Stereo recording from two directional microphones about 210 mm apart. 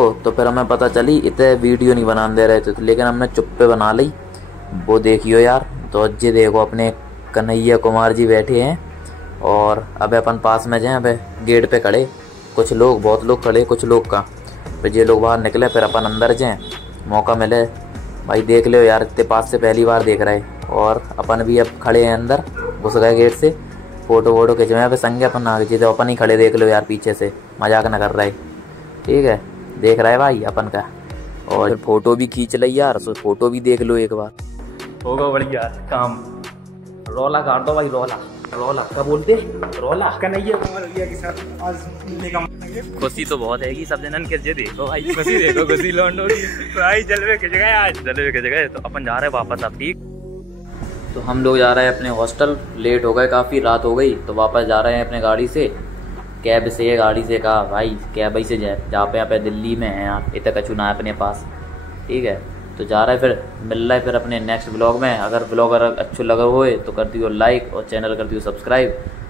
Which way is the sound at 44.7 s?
25° right (ahead or behind).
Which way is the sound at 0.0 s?
20° left (ahead or behind).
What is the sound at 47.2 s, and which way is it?
Speech, 15° left (ahead or behind).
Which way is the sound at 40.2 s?
5° left (ahead or behind).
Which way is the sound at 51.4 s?
Centre (ahead or behind).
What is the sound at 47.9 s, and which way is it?
Speech, centre (ahead or behind).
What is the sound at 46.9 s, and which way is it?
Speech, centre (ahead or behind).